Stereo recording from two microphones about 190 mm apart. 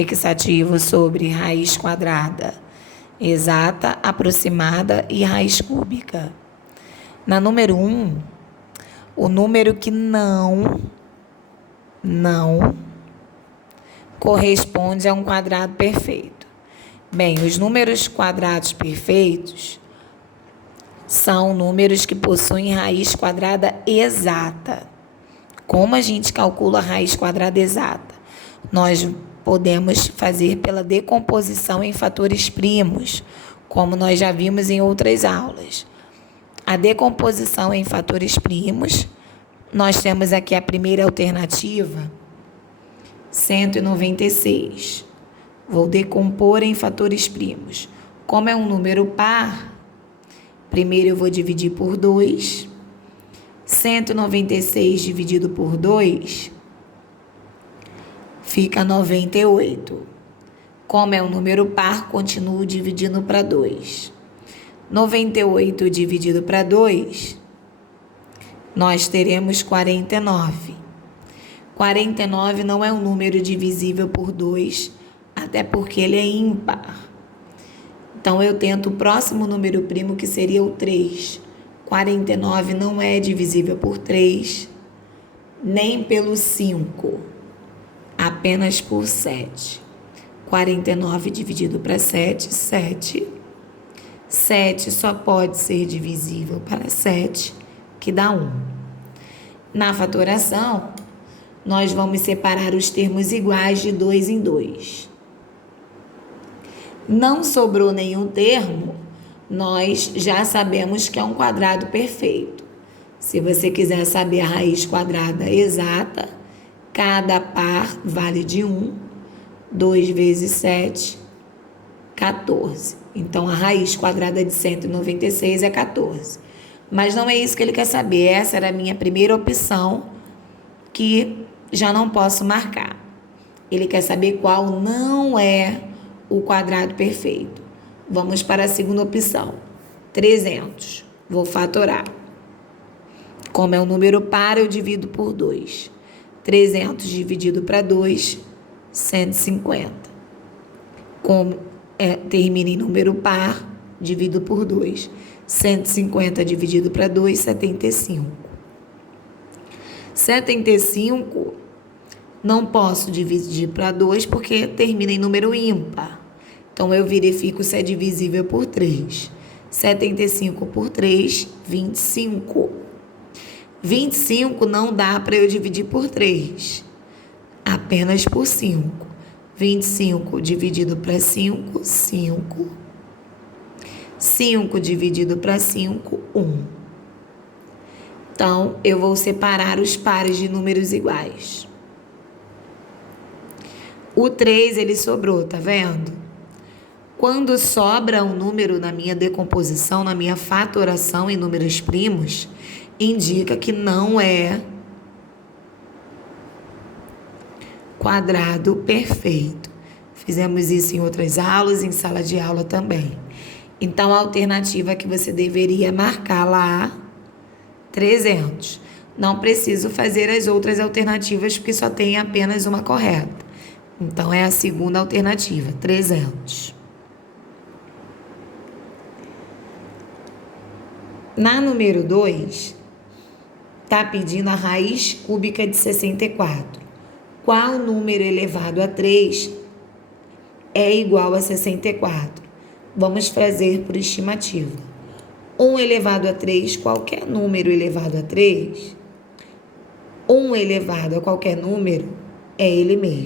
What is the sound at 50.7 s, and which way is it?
Speech, 55° left (ahead or behind).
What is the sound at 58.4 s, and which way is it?
Speech, 55° left (ahead or behind).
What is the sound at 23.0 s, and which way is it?
Speech, 60° left (ahead or behind).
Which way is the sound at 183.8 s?
50° left (ahead or behind).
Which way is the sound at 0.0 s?
60° left (ahead or behind).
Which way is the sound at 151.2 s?
50° left (ahead or behind).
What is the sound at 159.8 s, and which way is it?
A woman's voice, 50° left (ahead or behind).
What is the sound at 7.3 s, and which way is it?
A woman's voice, 60° left (ahead or behind).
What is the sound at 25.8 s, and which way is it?
Speech, 60° left (ahead or behind).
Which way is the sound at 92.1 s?
50° left (ahead or behind).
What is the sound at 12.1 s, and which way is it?
A woman's voice, 60° left (ahead or behind).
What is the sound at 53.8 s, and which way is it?
Speech, 50° left (ahead or behind).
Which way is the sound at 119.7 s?
40° left (ahead or behind).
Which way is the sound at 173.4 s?
50° left (ahead or behind).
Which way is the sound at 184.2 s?
50° left (ahead or behind).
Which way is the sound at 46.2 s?
55° left (ahead or behind).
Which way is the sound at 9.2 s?
60° left (ahead or behind).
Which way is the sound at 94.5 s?
50° left (ahead or behind).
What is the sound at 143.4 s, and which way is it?
A woman's voice, 55° left (ahead or behind).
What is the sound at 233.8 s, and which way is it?
Speech, 35° left (ahead or behind).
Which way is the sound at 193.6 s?
50° left (ahead or behind).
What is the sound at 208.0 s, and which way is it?
A woman's voice, 55° left (ahead or behind).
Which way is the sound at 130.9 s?
50° left (ahead or behind).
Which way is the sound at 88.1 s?
50° left (ahead or behind).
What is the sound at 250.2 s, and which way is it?
Speech, 30° left (ahead or behind).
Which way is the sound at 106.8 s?
40° left (ahead or behind).